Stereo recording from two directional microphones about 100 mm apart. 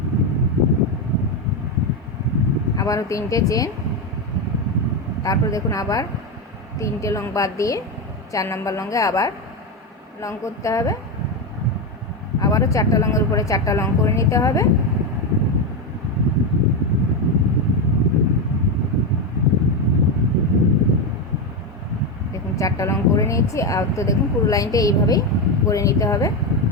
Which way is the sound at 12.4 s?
35° left (ahead or behind).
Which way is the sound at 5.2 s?
35° left (ahead or behind).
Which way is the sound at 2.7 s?
35° left (ahead or behind).